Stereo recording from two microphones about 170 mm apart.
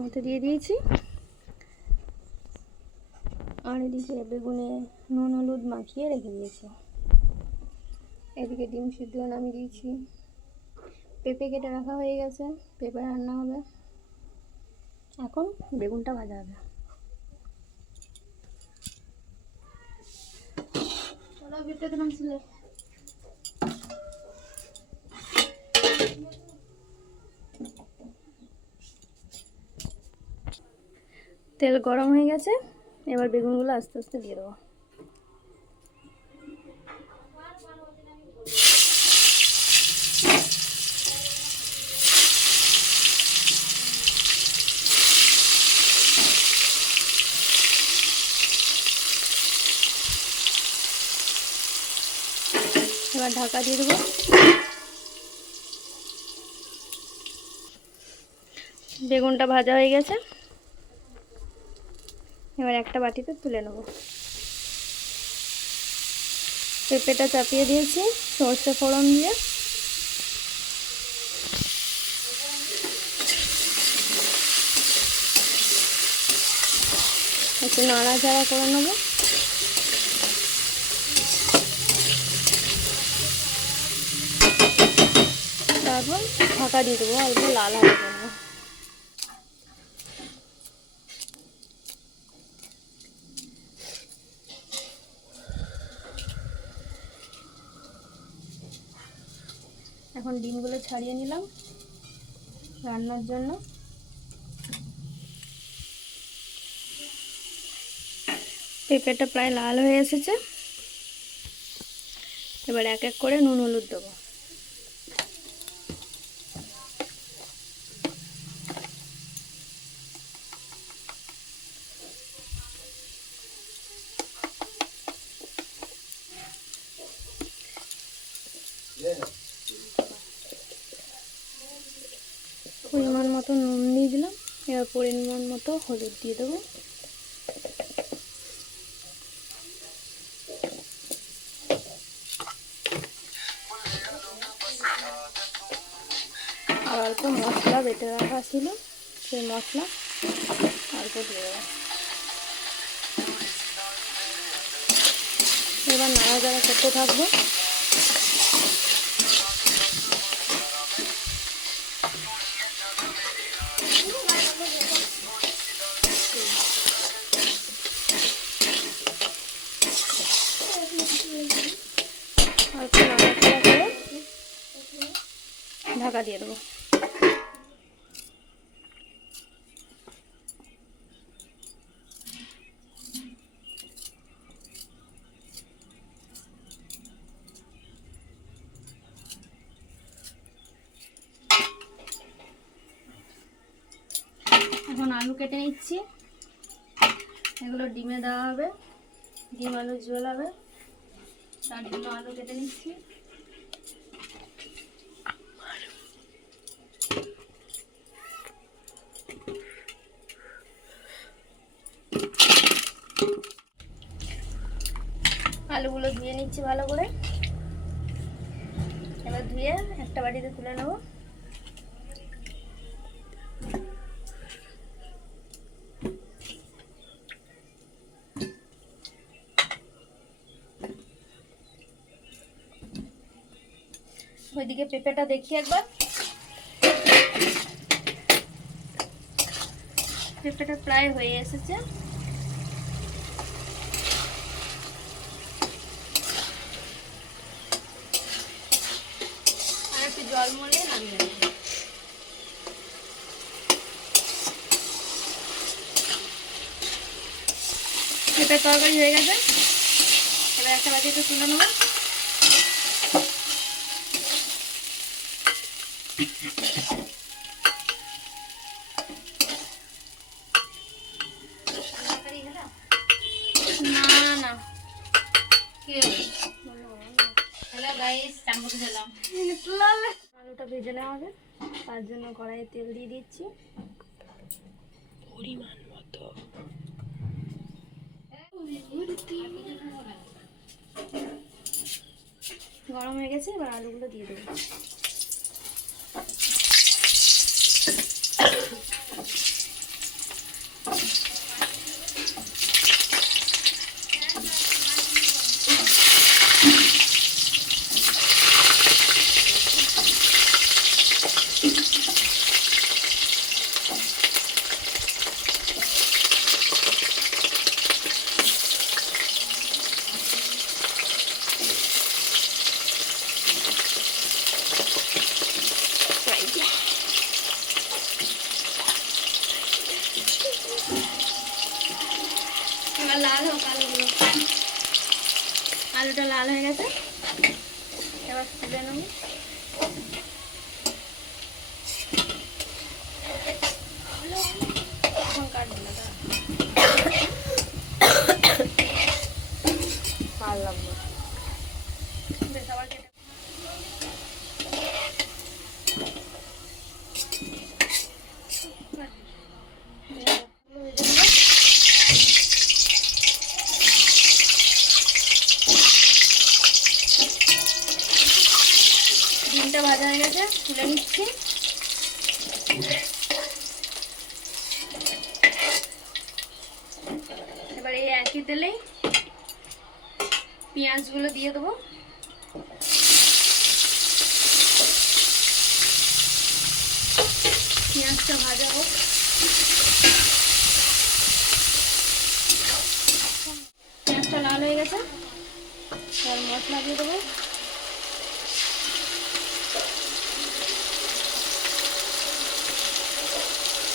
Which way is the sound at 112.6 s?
5° left (ahead or behind).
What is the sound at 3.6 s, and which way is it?
Speech, 15° right (ahead or behind).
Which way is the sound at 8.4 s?
10° right (ahead or behind).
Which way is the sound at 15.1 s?
20° right (ahead or behind).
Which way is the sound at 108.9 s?
Centre (ahead or behind).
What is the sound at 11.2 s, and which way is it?
Speech, 15° right (ahead or behind).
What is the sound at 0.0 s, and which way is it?
Speech, 10° right (ahead or behind).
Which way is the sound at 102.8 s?
30° right (ahead or behind).